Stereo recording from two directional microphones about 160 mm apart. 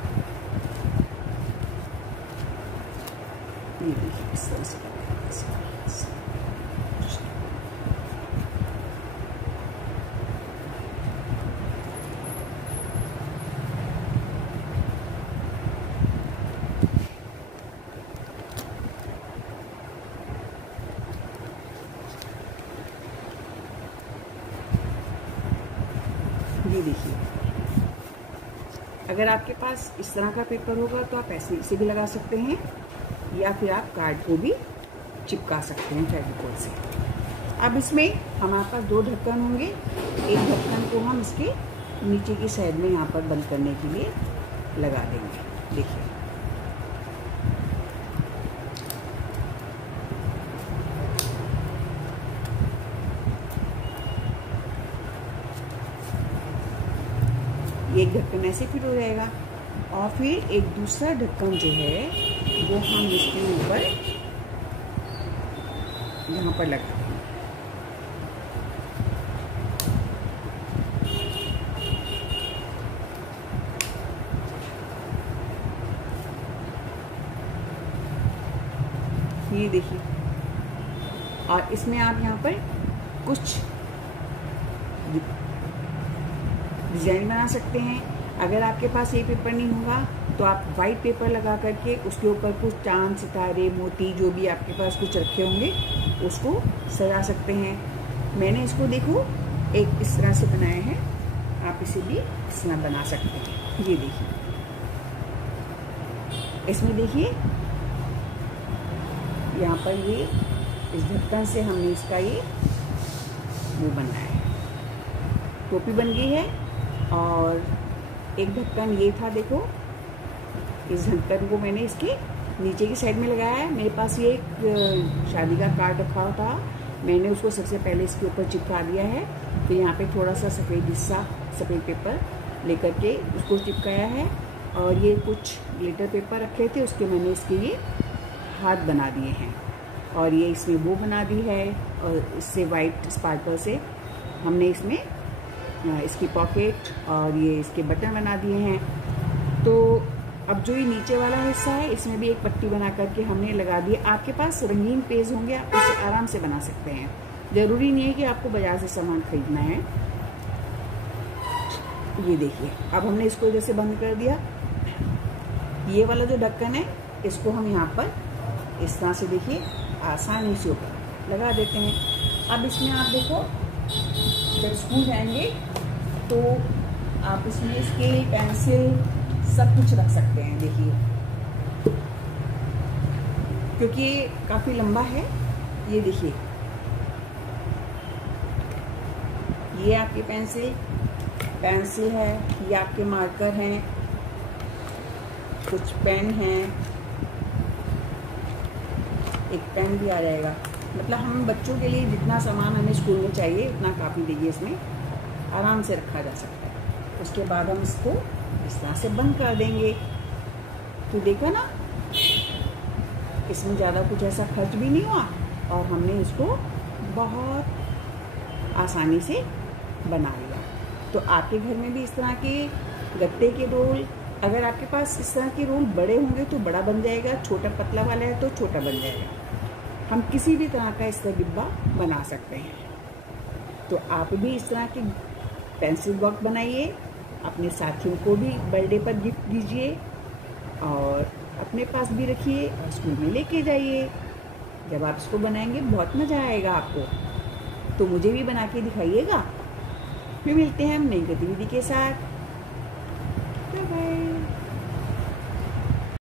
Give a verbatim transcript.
Really keeps those away as well. So just ये देखिए, अगर आपके पास इस तरह का पेपर होगा तो आप ऐसे इसे भी लगा सकते हैं, या फिर आप कार्ड को भी चिपका सकते हैं फेविकोल से। अब इसमें हमारे पास दो ढक्कन होंगे। एक ढक्कन को हम इसके नीचे की साइड में यहाँ पर बंद करने के लिए लगा देंगे। देखिए, एक ढक्कन ऐसे फिट हो जाएगा और फिर एक दूसरा ढक्कन जो है वो हम इसके ऊपर यहाँ पर लगा देंगे। ये देखिए, और इसमें आप यहाँ पर कुछ डिजाइन बना सकते हैं। अगर आपके पास ये पेपर नहीं होगा तो आप वाइट पेपर लगा करके उसके ऊपर कुछ चांद, सितारे, मोती जो भी आपके पास कुछ रखे होंगे उसको सजा सकते हैं। मैंने इसको देखो एक इस तरह से बनाया है, आप इसे भी इस तरह बना सकते हैं। ये देखिए, इसमें देखिए यहाँ पर ये इस ढक्कन से हमने इसका ये वो बनाया है, टोपी बन गई है। और एक ढक्कन ये था, देखो इस ढक्कन को मैंने इसके नीचे की साइड में लगाया है। मेरे पास ये एक शादी का कार्ड रखा हुआ था, मैंने उसको सबसे पहले इसके ऊपर चिपका दिया है। फिर यहाँ पे थोड़ा सा सफ़ेद हिस्सा, सफ़ेद पेपर लेकर के उसको चिपकाया है। और ये कुछ ग्लिटर पेपर रखे थे, उसके मैंने इसके ये हाथ बना दिए हैं। और ये इसमें वो बना दी है, और इससे वाइट स्पार्कल से हमने इसमें इसकी पॉकेट और ये इसके बटन बना दिए हैं। तो अब जो ये नीचे वाला हिस्सा है इसमें भी एक पट्टी बना करके हमने लगा दी। आपके पास रंगीन पेज होंगे, आप उसे आराम से बना सकते हैं। ज़रूरी नहीं है कि आपको बाजार से सामान खरीदना है। ये देखिए, अब हमने इसको जैसे बंद कर दिया। ये वाला जो ढक्कन है इसको हम यहाँ पर इस तरह से देखिए आसानी से ऊपर लगा देते हैं। अब इसमें आप देखो, जब स्कूल जाएंगे तो आप इसमें स्केल, पेंसिल सब कुछ रख सकते हैं। देखिए, क्योंकि ये काफ़ी लंबा है। ये देखिए, ये आपकी पेंसिल पेंसिल है, ये आपके मार्कर हैं, कुछ पेन हैं, एक पेन भी आ जाएगा। मतलब हम बच्चों के लिए जितना सामान हमें स्कूल में चाहिए उतना काफ़ी देखिए इसमें आराम से रखा जा सकता है। उसके बाद हम इसको इस तरह से बंद कर देंगे। तो देखा ना, इसमें ज़्यादा कुछ ऐसा खर्च भी नहीं हुआ और हमने इसको बहुत आसानी से बना लिया। तो आपके घर में भी इस तरह के गत्ते के रोल, अगर आपके पास इस तरह के रोल बड़े होंगे तो बड़ा बन जाएगा, छोटा पतला वाला है तो छोटा बन जाएगा। हम किसी भी तरह का इस तरह डिब्बा बना सकते हैं। तो आप भी इस तरह के पेंसिल बॉक्स बनाइए, अपने साथियों को भी बर्थडे पर गिफ्ट दीजिए और अपने पास भी रखिए और स्कूल में लेके जाइए। जब आप इसको बनाएंगे बहुत मज़ा आएगा आपको। तो मुझे भी बना के दिखाइएगा। फिर मिलते हैं हम नई गतिविधि के साथ। Bye bye.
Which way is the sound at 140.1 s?
45° right (ahead or behind).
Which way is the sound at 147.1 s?
45° right (ahead or behind).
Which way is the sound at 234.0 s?
45° right (ahead or behind).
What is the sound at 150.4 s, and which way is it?
Speech, 50° right (ahead or behind).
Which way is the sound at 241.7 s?
45° right (ahead or behind).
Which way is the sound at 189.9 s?
40° right (ahead or behind).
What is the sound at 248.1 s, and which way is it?
A woman's voice, 45° right (ahead or behind).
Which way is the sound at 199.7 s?
35° right (ahead or behind).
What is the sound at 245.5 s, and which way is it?
A woman's voice, 45° right (ahead or behind).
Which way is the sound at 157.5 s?
50° right (ahead or behind).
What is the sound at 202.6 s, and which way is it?
Speech, 45° right (ahead or behind).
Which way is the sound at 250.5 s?
45° right (ahead or behind).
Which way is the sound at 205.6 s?
40° right (ahead or behind).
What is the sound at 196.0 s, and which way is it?
A woman's voice, 40° right (ahead or behind).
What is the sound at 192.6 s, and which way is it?
A woman's voice, 40° right (ahead or behind).